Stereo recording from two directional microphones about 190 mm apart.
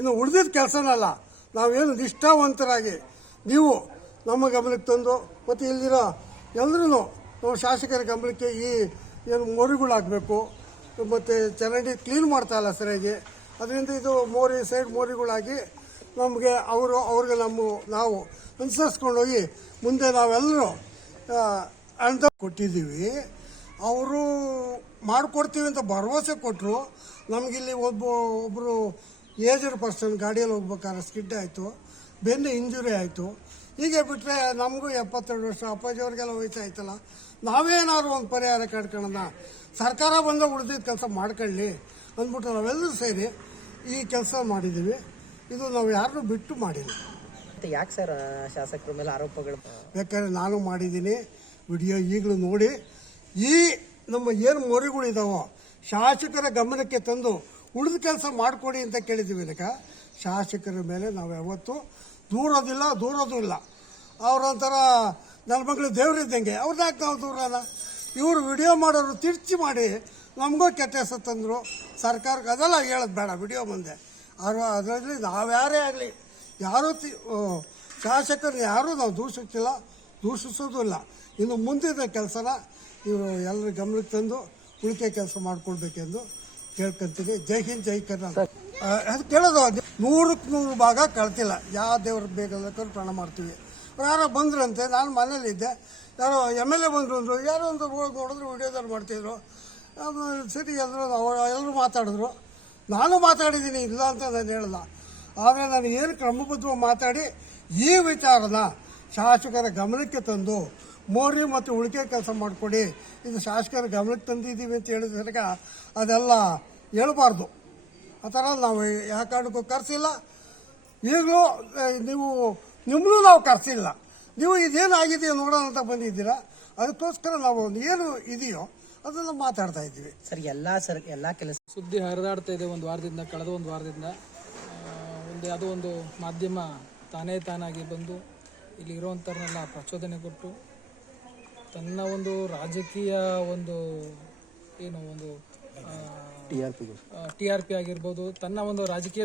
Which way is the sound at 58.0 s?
5° left (ahead or behind).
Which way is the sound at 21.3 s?
25° left (ahead or behind).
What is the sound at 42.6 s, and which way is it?
A man's voice, centre (ahead or behind).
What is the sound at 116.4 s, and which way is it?
A man's voice, 25° left (ahead or behind).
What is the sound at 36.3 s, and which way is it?
Speech, 25° left (ahead or behind).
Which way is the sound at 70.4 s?
Centre (ahead or behind).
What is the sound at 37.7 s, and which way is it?
A man's voice, 5° left (ahead or behind).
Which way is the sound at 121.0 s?
10° left (ahead or behind).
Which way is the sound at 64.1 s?
Centre (ahead or behind).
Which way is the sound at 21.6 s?
Centre (ahead or behind).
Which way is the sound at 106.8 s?
10° left (ahead or behind).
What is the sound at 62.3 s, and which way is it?
A man's voice, 5° left (ahead or behind).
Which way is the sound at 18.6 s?
25° left (ahead or behind).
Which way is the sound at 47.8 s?
45° left (ahead or behind).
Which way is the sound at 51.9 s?
5° left (ahead or behind).